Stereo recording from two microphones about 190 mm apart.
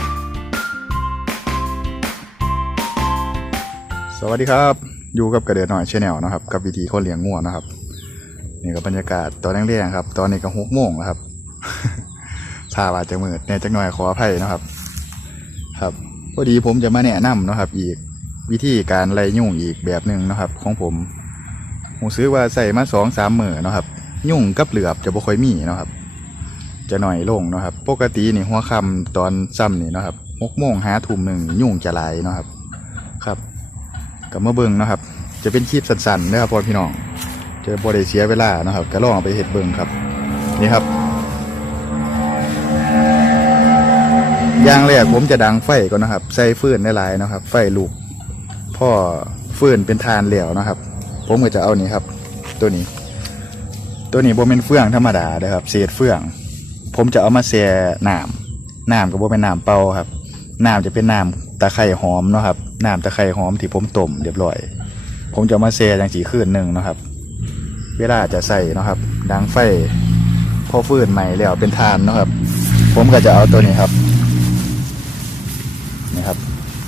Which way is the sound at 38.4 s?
15° left (ahead or behind).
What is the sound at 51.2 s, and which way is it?
A man's voice, 20° left (ahead or behind).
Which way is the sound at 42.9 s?
50° right (ahead or behind).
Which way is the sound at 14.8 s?
15° right (ahead or behind).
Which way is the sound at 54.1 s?
10° left (ahead or behind).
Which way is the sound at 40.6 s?
15° left (ahead or behind).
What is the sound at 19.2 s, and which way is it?
Speech, 5° left (ahead or behind).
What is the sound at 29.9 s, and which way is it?
Speech, 5° right (ahead or behind).